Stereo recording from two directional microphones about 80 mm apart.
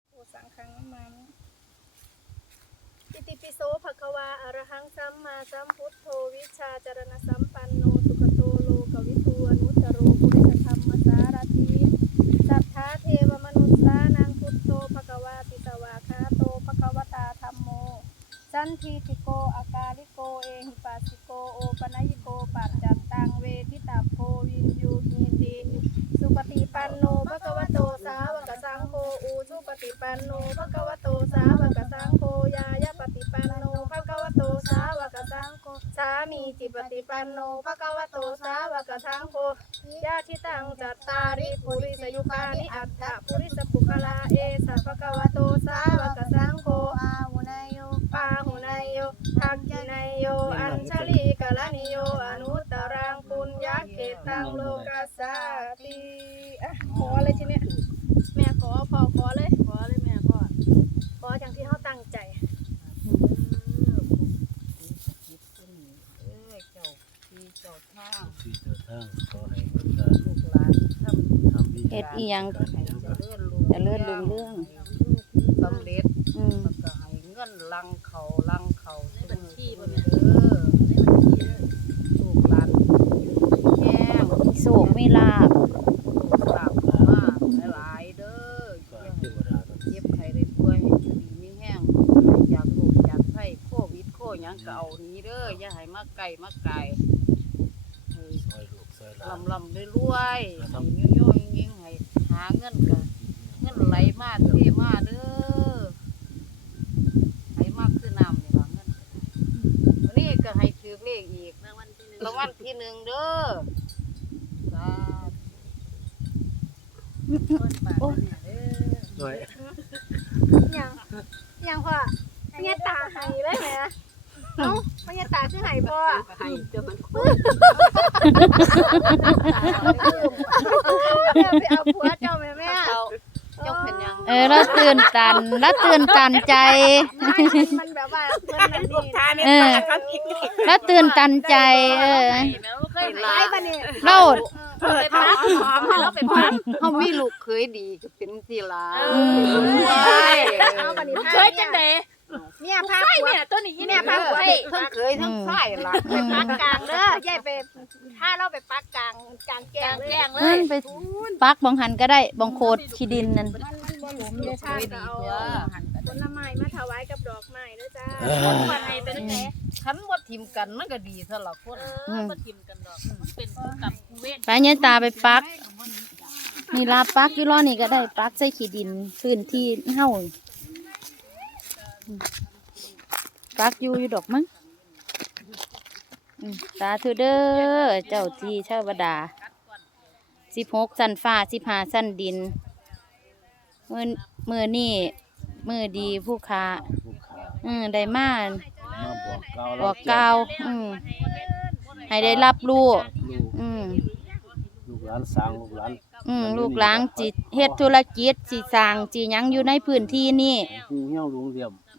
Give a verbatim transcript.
โอ้สังฆังมังอิติปิโสภควาอรหังสัมมาสัมพุทโธวิชาจารณสัมปันโนสุขโตโลกวิทูอนุตตโรปุริสธรรมสารถิสัทธาเทวมนุษสานังพุทโธภควาติสวาคาโตภควตาธัมโมสันทิติโกอากาลิโกเอหิปัสสิโกโอปนัยโกปัจจัตตังเวทิตาโพวินยูหิติสุปฏิปันโนภควโตสาวกสังโฆอุชุปฏิปันโนภควโตสาวกสังโฆยายะปฏิปันโนภควโตสาวกสังโฆสามีจิปฏิปันโนภควโตสาวกสังโฆญาติตังจัตตาริปุริสยุคานิอัตถปุริสปุคลาเอสัภควโตสาวกสังโฆอาหุนายโยปาหุนายโยทักขินายโยอัญชลีกลานิโยอนุตตรังปุญญเกตังโลกัสสาติอ่ะขอเลยทีเนี้ยแม่ขอพ่อขอเลยขอเลยแม่พ่อขออย่างที่เขาตั้งใจเฮ็ดอีหยังจะเลื่อนลุงเรื่องสำเร็จมันก็ให้เงินลังเขาลังเขาในบัญชีบ่แม่เด้อในบัญชีเด้อลูกหลานแย่มีโชคมีลาภลาภมาหลายๆเด้อเจ็บไข้ได้ป่วยให้อยู่ดีมีแห้งจากโรคจากไข้โควิดโคหยังก็เอานี้เด้ออย่าให้มาไกลมาไกลลำลำได้รวยโยโย่ยิงให้หาเงินกันเงินไหลมาเทมาเด้อไหลมากคือน้ำนี่หลังเงินวันนี้ก็ให้ถือเลขอีกรางวัลที่หนึ่งรางวัลที่หนึ่งเด้อจ้าคนปากเนี่ยเด้อยังยังพ่อเนี่ยตาหายเลยไหมเอ้าพญาตาคือหายพ่อหายจนมันคุ้มแม่ไปเอาผัวเจ้าแม่แม่เจ้าเป็นยังเออแล้วตื่นตันแล้วตื่นตันใจมันแบบว่ามันดีเออแล้วตื่นตันใจเออเราไปพักหอมเราไปพักเขามีลูกเคยดีก็เป็นทีละเคยจังไดเนี่ยพาผัวเนี่ยตัวนี้เนี่ยพาผัวทั้งเคยทั้งไส้ละไปปักกลางเด้อย่าไปถ้าเราไปปักกลางกลางแกงแกงเลยไปปักบังหันก็ได้บังโคดขี้ดินนั่นมันบ่หลุมเลยชาติเอาผลไม้มาถวายกับดอกไม้เด้อจ้าคนมาให้เป็นไงขันบ่ทิมกันมันก็ดีซะละคนบ่ทิมกันดอกเป็นกับเวทไปเนี่ยตาไปปักมีลาปักอยู่รอนี่ก็ได้ปักใส่ขี้ดินพื้นที่เฮาปักอยู่อยู่ดอกมั้งสาธุเด้อเจ้าที่เทวดาสิบหกสันฟ้าสิบห้าสันดินมือมือนี่มือดีผู้ค้าอืมได้มาบอกกล่าวอืมให้ได้รับรู้อืมลูกหลานสร้างลูกหลานอืมลูกหลานจิตเฮ็ดธุรกิจสิสร้างจิหยังอยู่ในพื้นที่นี่เฮี้ยวลุงเลี่ยม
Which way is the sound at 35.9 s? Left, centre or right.
Left.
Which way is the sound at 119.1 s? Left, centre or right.
Centre.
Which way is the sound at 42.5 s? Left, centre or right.
Centre.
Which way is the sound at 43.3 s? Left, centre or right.
Left.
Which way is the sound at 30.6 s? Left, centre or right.
Left.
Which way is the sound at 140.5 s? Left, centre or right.
Centre.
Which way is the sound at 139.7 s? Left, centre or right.
Left.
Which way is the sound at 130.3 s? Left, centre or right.
Left.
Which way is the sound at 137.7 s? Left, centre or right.
Left.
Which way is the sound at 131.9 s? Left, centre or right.
Left.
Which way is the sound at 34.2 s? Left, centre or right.
Left.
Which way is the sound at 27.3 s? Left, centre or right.
Left.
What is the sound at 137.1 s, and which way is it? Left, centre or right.
Speech, left.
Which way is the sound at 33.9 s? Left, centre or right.
Left.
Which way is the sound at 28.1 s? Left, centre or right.
Left.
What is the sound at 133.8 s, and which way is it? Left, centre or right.
Child singing, centre.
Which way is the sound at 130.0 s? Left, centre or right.
Left.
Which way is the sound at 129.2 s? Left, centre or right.
Left.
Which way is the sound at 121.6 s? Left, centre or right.
Left.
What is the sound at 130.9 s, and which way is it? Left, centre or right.
Speech, left.